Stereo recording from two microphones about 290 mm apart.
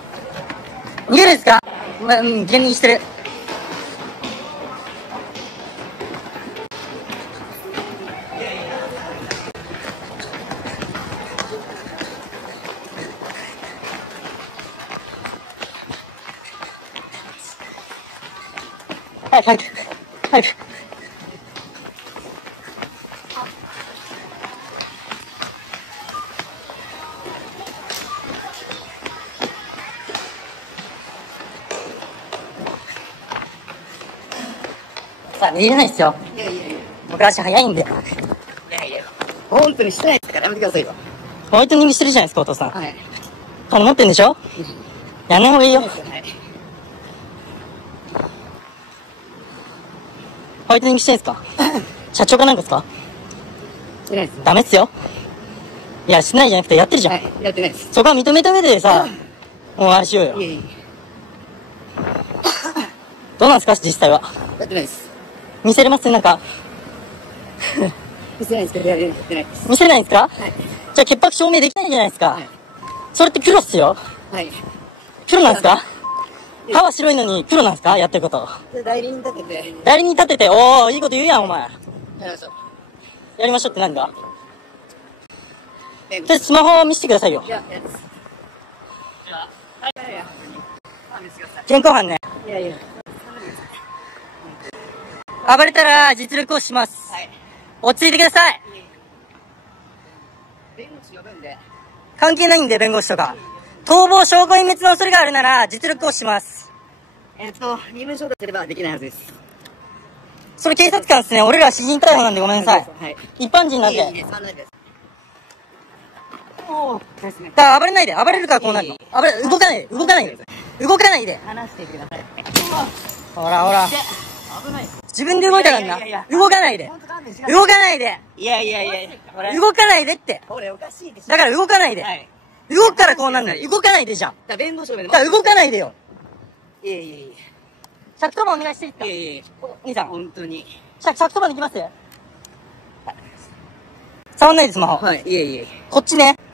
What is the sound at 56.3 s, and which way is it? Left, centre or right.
A woman's voice, centre.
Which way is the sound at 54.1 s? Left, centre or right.
Left.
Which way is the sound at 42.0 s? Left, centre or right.
Centre.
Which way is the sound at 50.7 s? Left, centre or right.
Centre.